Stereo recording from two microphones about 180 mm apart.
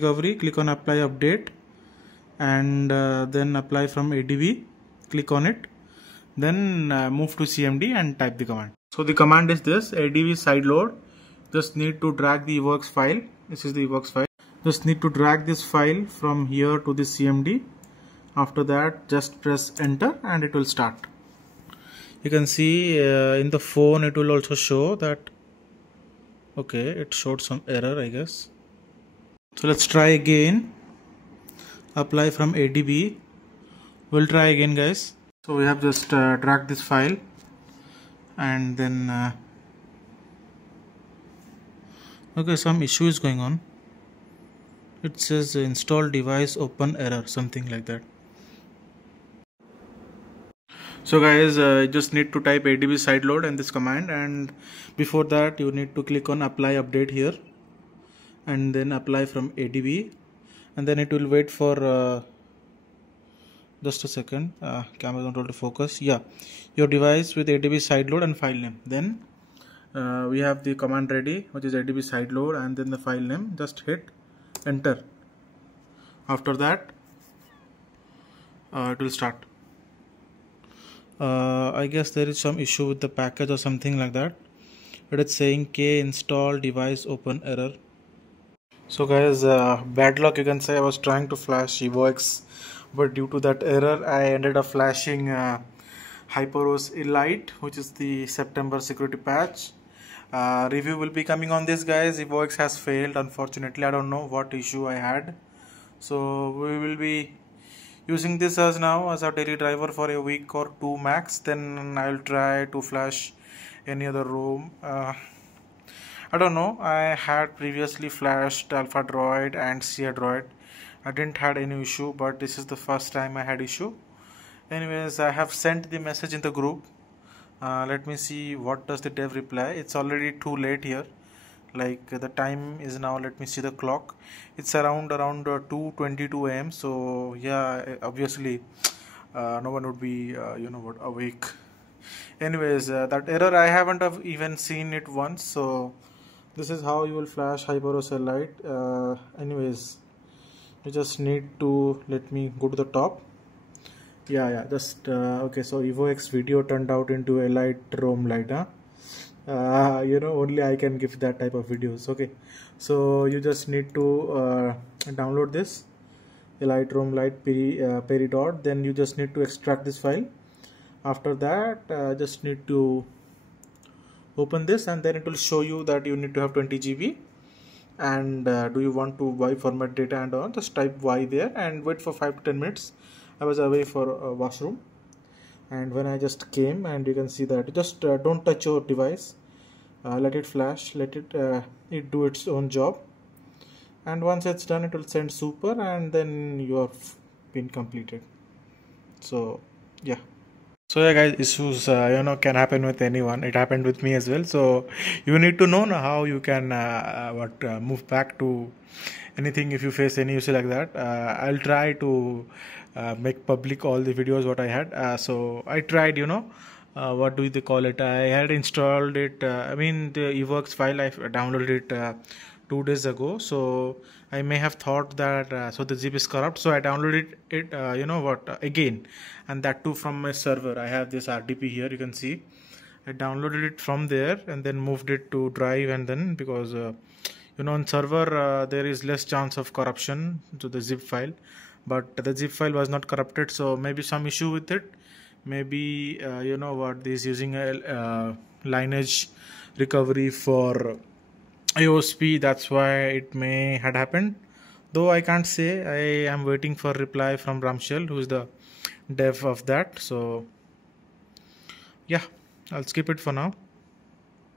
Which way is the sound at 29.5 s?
10° left (ahead or behind).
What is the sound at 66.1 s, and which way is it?
Speech, 15° left (ahead or behind).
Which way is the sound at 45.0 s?
5° left (ahead or behind).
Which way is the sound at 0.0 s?
20° left (ahead or behind).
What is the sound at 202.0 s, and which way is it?
Speech, 5° right (ahead or behind).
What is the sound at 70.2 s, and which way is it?
Speech, 20° left (ahead or behind).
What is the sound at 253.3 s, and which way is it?
Speech, 20° right (ahead or behind).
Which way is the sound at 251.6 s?
Centre (ahead or behind).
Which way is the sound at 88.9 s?
5° right (ahead or behind).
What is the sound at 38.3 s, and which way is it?
Speech, 5° right (ahead or behind).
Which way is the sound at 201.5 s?
15° left (ahead or behind).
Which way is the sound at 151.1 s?
30° left (ahead or behind).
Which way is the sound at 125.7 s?
10° right (ahead or behind).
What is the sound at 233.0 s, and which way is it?
Speech, 10° right (ahead or behind).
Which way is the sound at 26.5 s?
20° left (ahead or behind).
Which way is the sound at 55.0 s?
10° left (ahead or behind).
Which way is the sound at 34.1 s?
20° left (ahead or behind).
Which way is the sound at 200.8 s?
5° right (ahead or behind).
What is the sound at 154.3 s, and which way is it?
Speech, 20° left (ahead or behind).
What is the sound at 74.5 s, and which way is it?
Speech, 25° left (ahead or behind).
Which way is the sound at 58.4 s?
15° left (ahead or behind).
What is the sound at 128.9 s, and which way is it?
Speech, 10° right (ahead or behind).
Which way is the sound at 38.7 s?
15° right (ahead or behind).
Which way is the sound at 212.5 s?
10° right (ahead or behind).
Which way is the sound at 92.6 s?
Centre (ahead or behind).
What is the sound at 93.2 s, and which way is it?
Speech, centre (ahead or behind).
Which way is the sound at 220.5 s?
5° right (ahead or behind).